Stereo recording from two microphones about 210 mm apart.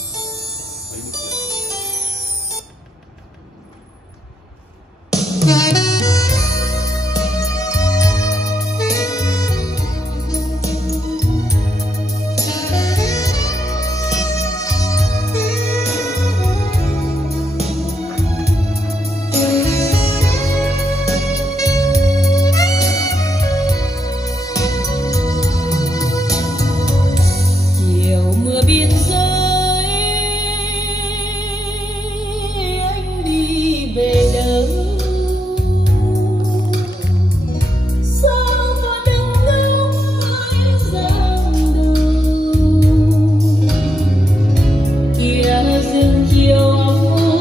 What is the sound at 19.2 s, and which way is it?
Music, 15° left (ahead or behind).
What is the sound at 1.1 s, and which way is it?
Harpsichord, 15° left (ahead or behind).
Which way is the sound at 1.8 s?
Centre (ahead or behind).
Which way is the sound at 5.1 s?
15° left (ahead or behind).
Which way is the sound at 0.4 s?
Centre (ahead or behind).